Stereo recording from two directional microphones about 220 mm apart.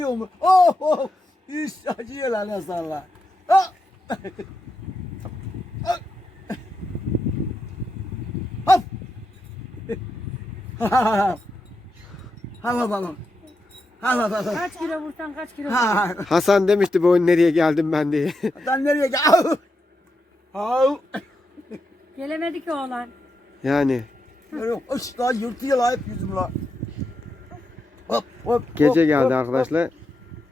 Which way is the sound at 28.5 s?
10° right (ahead or behind).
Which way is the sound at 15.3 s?
10° left (ahead or behind).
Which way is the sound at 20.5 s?
Centre (ahead or behind).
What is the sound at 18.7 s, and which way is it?
Speech, 15° left (ahead or behind).